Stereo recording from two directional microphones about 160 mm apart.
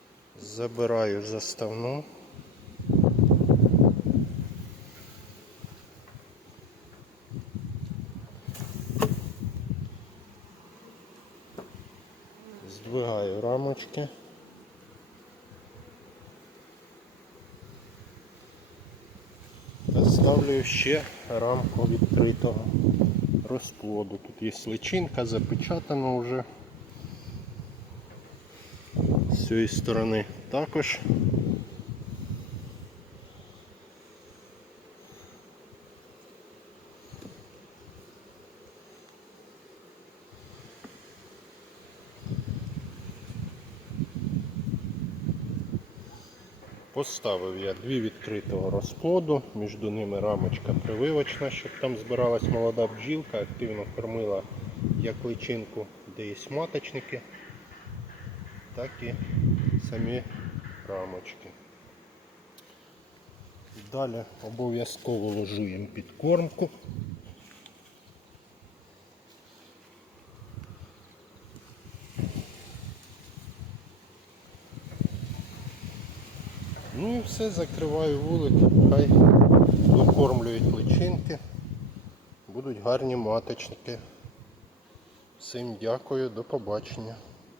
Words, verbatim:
Забираю заставну. Здвигаю рамочки. Ставлю ще рамку відкритого розплоду. Тут є личинка, запечатана вже з цієї сторони також. Поставив я дві відкритого розплоду, між ними рамочка прививочна, щоб там збиралась молода бджілка, активно кормила як личинку, де є маточники, так і самі рамочки. Далі обов'язково ложу їм підкормку. Ну і все, закриваю вулики, хай докормлюють личинки, будуть гарні маточники. Всім дякую, до побачення.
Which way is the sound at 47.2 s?
5° right (ahead or behind).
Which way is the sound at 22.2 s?
25° left (ahead or behind).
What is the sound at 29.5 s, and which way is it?
Speech, 5° left (ahead or behind).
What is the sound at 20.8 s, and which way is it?
Speech, 15° left (ahead or behind).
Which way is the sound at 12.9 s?
25° left (ahead or behind).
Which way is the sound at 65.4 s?
70° left (ahead or behind).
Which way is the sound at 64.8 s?
40° left (ahead or behind).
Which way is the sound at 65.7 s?
80° left.